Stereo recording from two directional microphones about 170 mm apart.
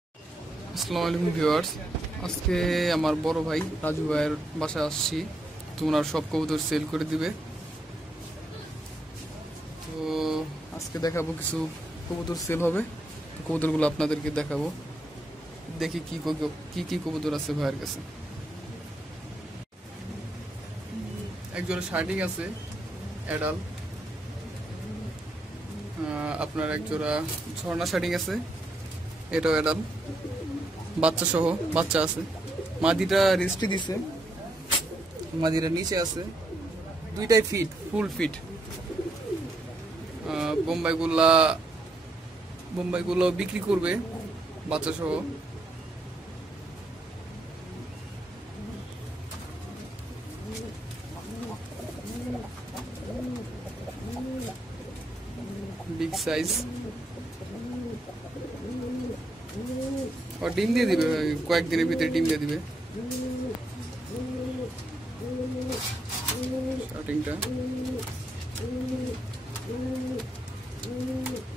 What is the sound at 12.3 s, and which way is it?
Speech, 15° left (ahead or behind).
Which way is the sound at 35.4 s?
25° right (ahead or behind).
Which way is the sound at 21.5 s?
5° right (ahead or behind).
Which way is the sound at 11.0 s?
20° left (ahead or behind).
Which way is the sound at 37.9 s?
5° right (ahead or behind).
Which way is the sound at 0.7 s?
Centre (ahead or behind).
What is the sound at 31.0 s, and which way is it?
Speech, 5° right (ahead or behind).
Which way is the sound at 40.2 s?
5° right (ahead or behind).